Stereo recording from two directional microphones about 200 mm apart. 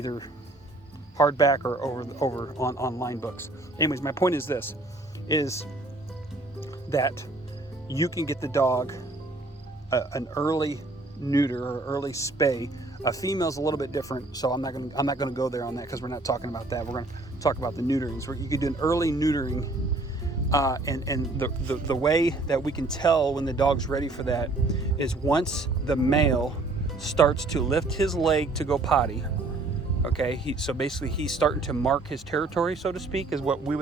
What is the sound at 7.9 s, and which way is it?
Speech, 15° left (ahead or behind).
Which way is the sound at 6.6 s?
15° left (ahead or behind).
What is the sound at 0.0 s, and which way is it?
Speech, 20° left (ahead or behind).